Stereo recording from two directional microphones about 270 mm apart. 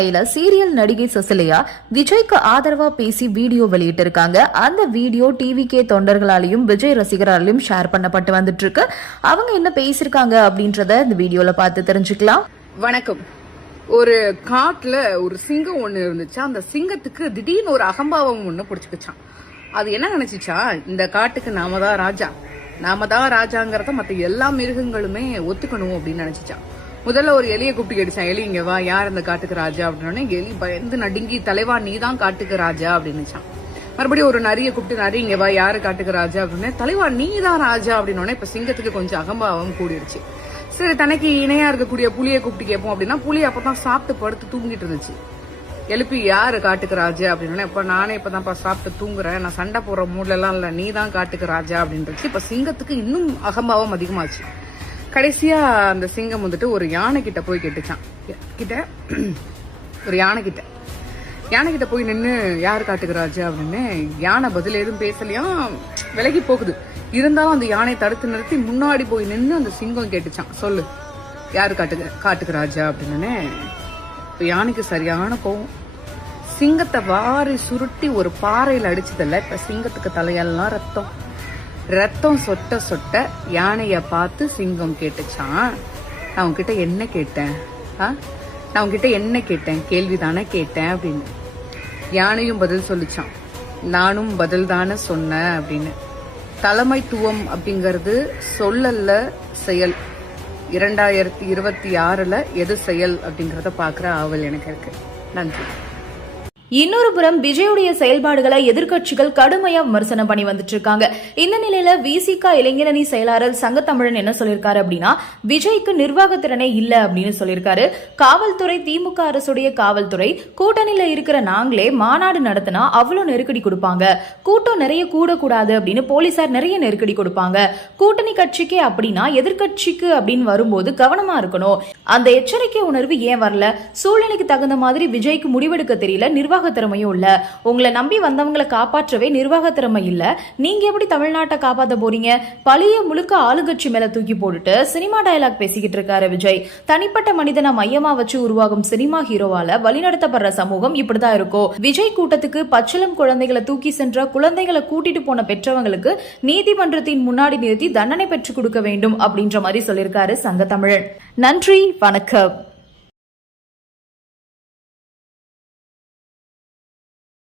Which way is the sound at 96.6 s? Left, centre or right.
Centre.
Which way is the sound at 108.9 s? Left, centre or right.
Centre.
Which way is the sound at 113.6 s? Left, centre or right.
Centre.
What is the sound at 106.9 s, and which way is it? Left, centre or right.
Speech, centre.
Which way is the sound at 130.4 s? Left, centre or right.
Centre.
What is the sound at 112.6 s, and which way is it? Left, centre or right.
A woman's voice, left.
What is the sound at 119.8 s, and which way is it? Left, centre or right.
A woman's voice, centre.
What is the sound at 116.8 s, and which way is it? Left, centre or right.
Speech, centre.